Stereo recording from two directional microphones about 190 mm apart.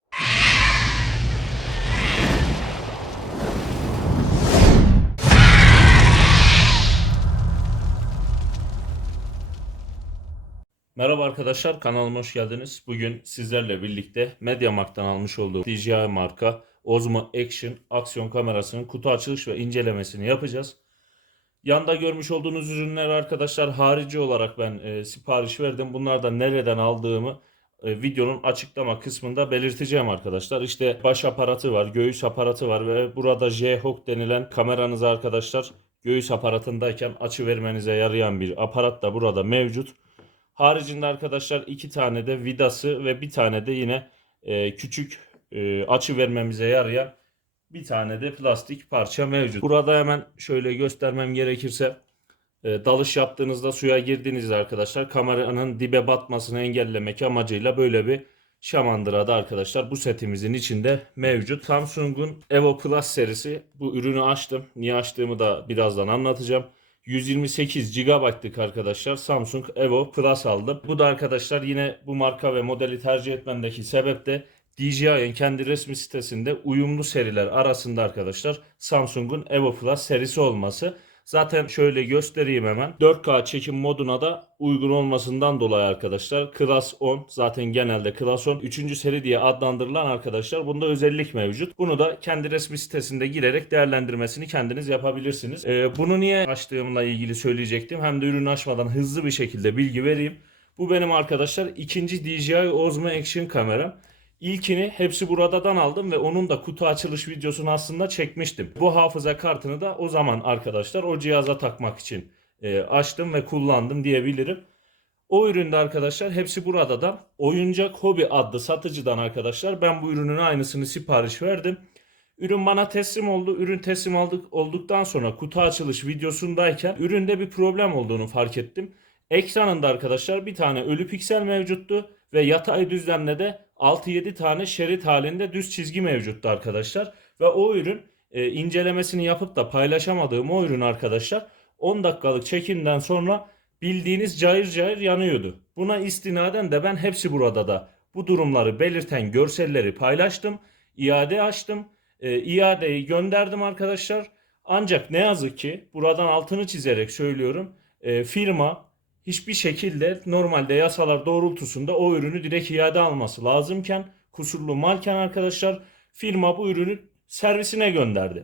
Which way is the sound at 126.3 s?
50° right (ahead or behind).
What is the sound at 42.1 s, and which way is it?
Speech, 45° right (ahead or behind).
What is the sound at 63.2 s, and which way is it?
Speech, 45° right (ahead or behind).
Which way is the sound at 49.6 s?
40° right (ahead or behind).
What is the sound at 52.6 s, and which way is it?
Speech, 45° right (ahead or behind).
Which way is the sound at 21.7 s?
50° right (ahead or behind).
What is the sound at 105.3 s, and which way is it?
A man's voice, 45° right (ahead or behind).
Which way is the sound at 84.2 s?
40° right (ahead or behind).